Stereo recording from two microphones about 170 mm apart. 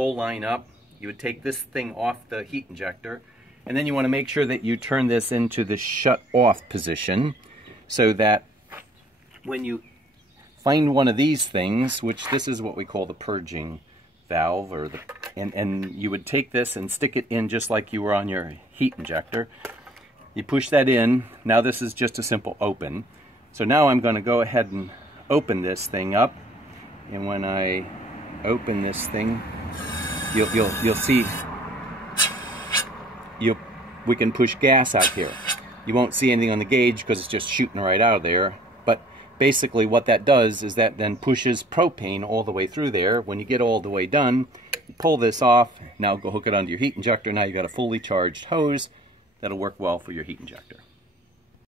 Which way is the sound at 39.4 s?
30° right (ahead or behind).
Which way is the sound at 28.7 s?
35° right (ahead or behind).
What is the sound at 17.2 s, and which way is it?
Speech, 10° right (ahead or behind).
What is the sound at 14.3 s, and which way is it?
Speech, 20° right (ahead or behind).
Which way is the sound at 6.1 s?
30° right (ahead or behind).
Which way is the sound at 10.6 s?
25° right (ahead or behind).